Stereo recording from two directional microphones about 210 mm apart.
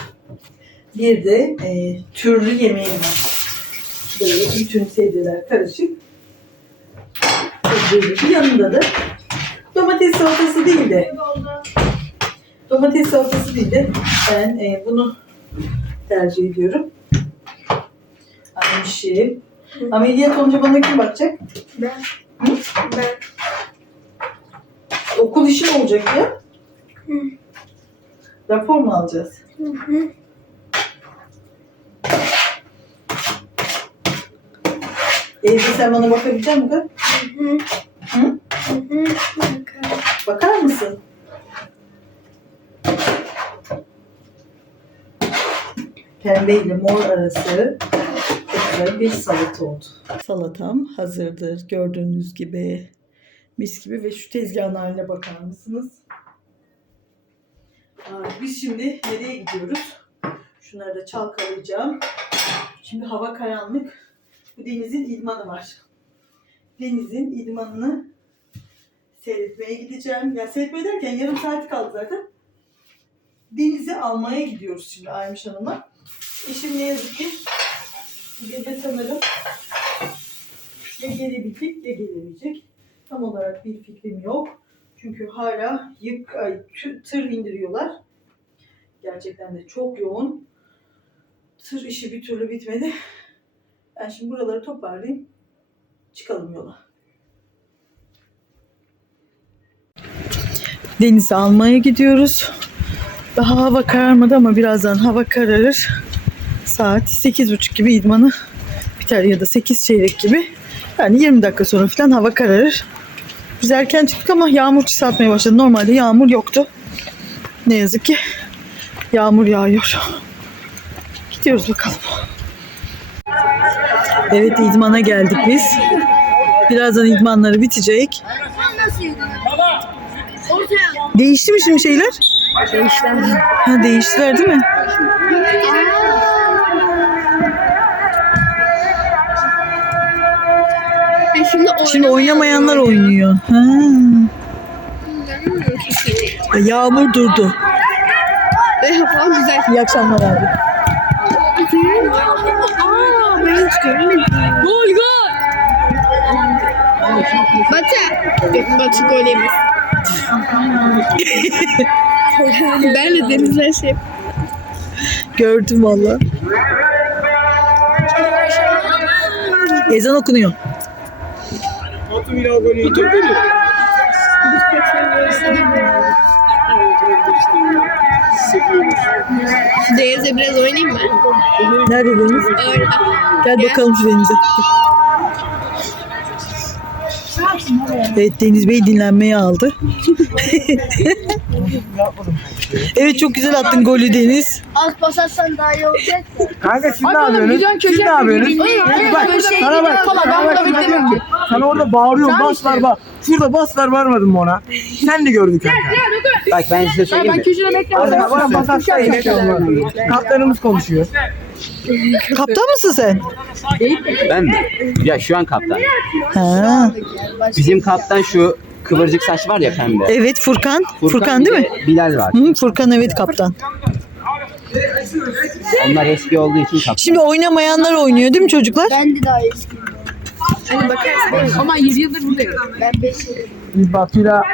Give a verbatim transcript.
Bir de e, türlü yemeğim var. Böyle bütün sebzeler karışık. Yanında da domates salatası değil de domates salatası değil de ben e, bunu tercih ediyorum. Aynı şey. Ameliyat olunca bana kim bakacak? Ben. Hı? Ben. Okul işi olacak ya. Hı. Rapor mu alacağız? Hı hı. Evde sen bana bakabilecek misin? Hı hı. Hı? Hı hı. Bakar. Bakar mısın? Pembe ile mor arası güzel bir salata oldu. Salatam hazırdır. Gördüğünüz gibi mis gibi ve şu tezgahın haline bakar mısınız? Aa, biz şimdi nereye gidiyoruz? Şunları da çalkalayacağım. Şimdi hava karanlık. Bu Deniz'in idmanı var. Deniz'in idmanını seyretmeye gideceğim. Ya seyretmeye derken yarım saat kaldı zaten. Deniz'i almaya gidiyoruz şimdi Aymış Hanım'a. Eşim ne yazık ki gece sanırım ya gelebilecek ya gelemeyecek. Tam olarak bir fikrim yok. Çünkü hala yık, ay, tır indiriyorlar. Gerçekten de çok yoğun. Tır işi bir türlü bitmedi. Ben şimdi buraları toparlayayım. Çıkalım yola. Deniz'i almaya gidiyoruz. Daha hava kararmadı ama birazdan hava kararır. Saat sekiz buçuk gibi idmanı biter ya da sekiz çeyrek gibi. Yani yirmi dakika sonra falan hava kararır. Biz erken çıktık ama yağmur çisatmaya başladı. Normalde yağmur yoktu. Ne yazık ki yağmur yağıyor. Gidiyoruz bakalım. Evet, idmana geldik biz. Birazdan idmanları bitecek. Değişti mi şimdi şeyler? Değiştiler. Ha, değiştiler değil mi? Şimdi oynamayanlar oynuyor. Ha. Yağmur durdu. İyi akşamlar abi. Aa, ben hiç görmedim. Gol gol. Batı. Batı gol yemiş. Ben de Deniz'le şey gördüm valla. Ezan okunuyor. Batı bir gol yedi. Deniz'e biraz oynayayım mı? Nerede Deniz? Orada. Gel, Gel bakalım şu Deniz'e. Evet, Deniz Bey dinlenmeye aldı. Evet, çok güzel attın golü Deniz. Az pas atsan daha iyi olacak. Kanka siz ne yapıyorsunuz? Siz ne yapıyorsunuz? Bak, sana bak. Sana, sana orada bağırıyorum, bas ver bak. Şurada bas ver, varmadın mı ona? Sen de gördün kanka. Bak ben size söyleyeyim mi? Ben köşede bekliyorum. Bana bas atsana. Kaptanımız konuşuyor. Kaptan mısın sen? Ben mi? Ya şu an kaptan. Ha. Bizim kaptan şu kıvırcık saç var ya, pembe. Evet, Furkan. Furkan, Furkan değil mi? Bilal var. Hı, Furkan evet kaptan. Onlar eski olduğu için kaptan. Şimdi oynamayanlar oynuyor değil mi çocuklar? Ben de daha eski. Hani bakarsan ama yedi yıldır buradayım. Ben beş yıldır. Biz Batu'yla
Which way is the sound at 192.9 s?
Centre (ahead or behind).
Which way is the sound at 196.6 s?
Centre (ahead or behind).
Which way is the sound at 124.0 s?
Centre (ahead or behind).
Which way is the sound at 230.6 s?
55° right (ahead or behind).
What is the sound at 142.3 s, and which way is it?
Speech, 10° left (ahead or behind).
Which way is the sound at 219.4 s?
30° left (ahead or behind).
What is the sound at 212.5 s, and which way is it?
Speech, 5° left (ahead or behind).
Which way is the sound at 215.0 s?
5° left (ahead or behind).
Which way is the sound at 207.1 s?
30° left (ahead or behind).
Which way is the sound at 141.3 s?
50° left (ahead or behind).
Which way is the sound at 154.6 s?
55° right (ahead or behind).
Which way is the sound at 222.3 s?
Centre (ahead or behind).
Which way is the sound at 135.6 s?
40° left (ahead or behind).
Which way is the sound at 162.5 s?
55° right (ahead or behind).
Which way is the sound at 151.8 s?
50° left (ahead or behind).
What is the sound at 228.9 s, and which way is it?
Speech, 25° left (ahead or behind).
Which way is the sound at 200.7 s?
20° left (ahead or behind).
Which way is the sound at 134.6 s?
55° left (ahead or behind).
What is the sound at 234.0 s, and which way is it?
Speech, 5° right (ahead or behind).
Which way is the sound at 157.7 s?
50° left (ahead or behind).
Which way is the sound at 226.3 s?
5° left (ahead or behind).